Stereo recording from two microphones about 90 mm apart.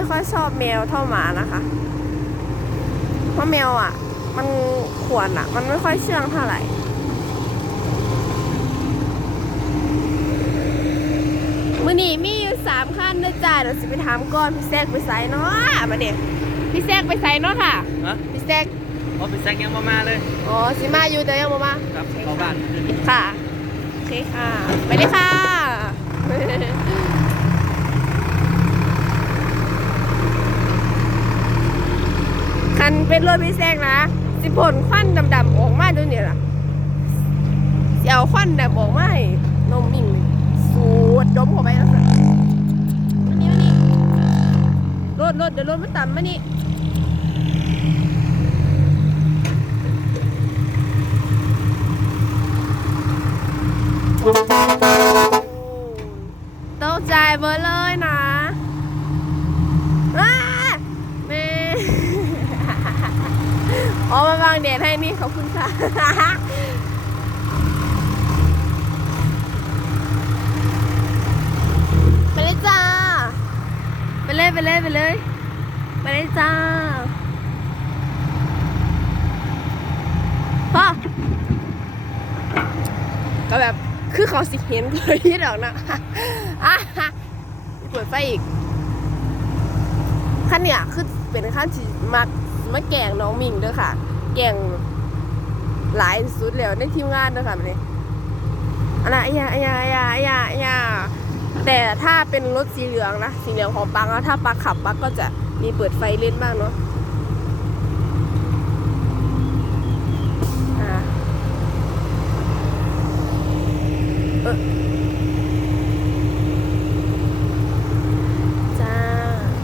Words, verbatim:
ไม่ค่อยชอบแมวเท่าหมานะคะเพราะแมวอ่ะมันขวนอ่ะมันไม่ค่อยเชื่องเท่าไหร่มื้อนี้มีอยู่สามขั้นนะจ๊ะเดี๋ยวสิไปถามก่อนพี่แซกไปไสเนาะมาเด็กพี่แซกไปไสเนาะค่ะพี่แซกอ๋อพี่แซกยังมามาเลยอ๋อสิมาอยู่แต่ยังมามาครับเข้าบ้านค่ะโอเคค่ะไปเลยค่ะคันเป็นรถพี่แซกนะสิผลควันดำๆออกมาตัวนี้ล่ะสิเอาควันดำออกมาให้นมมิ่งสูดดมเข้าไปแล้วค่ะมานี่มานี่รถรถเดี๋ยวรถมันต่ำมานี่ตกใจเบอร์เลยนะแม่อ๋อมาวางเดทให้นี่ขอบคุณค่ะไปเลยจ้าไปเลยไปเลยไปเลยไปเลยจ้าพ่อก็แบบคือเขาสิเห็นเลยที่ดอกนะอ่ะเปิดไฟอีกขั้นเนี่ยคือเป็นขั้นที่มักมาแกงน้องมิงด้วยค่ะแกงหลายสุดแล้วในทีมงานด้วยค่ะแบบนี้อะไรอย่าอย่าอย่าอย่าอย่าแต่ถ้าเป็นรถสีเหลืองนะสีเหลืองของปังแล้วถ้าปังขับปังก็จะมีเปิดไฟเล่นบ้างเนาะ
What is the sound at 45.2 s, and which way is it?
Speech, 70° left (ahead or behind).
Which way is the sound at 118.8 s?
Centre (ahead or behind).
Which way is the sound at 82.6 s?
5° left (ahead or behind).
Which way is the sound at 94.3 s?
55° left (ahead or behind).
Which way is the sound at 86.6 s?
25° right (ahead or behind).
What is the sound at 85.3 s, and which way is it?
Speech, 35° right (ahead or behind).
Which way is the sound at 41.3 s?
40° left (ahead or behind).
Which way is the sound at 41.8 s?
25° left (ahead or behind).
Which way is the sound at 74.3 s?
10° right (ahead or behind).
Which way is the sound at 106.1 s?
65° left (ahead or behind).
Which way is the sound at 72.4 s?
50° left (ahead or behind).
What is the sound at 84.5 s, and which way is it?
Speech, 60° right (ahead or behind).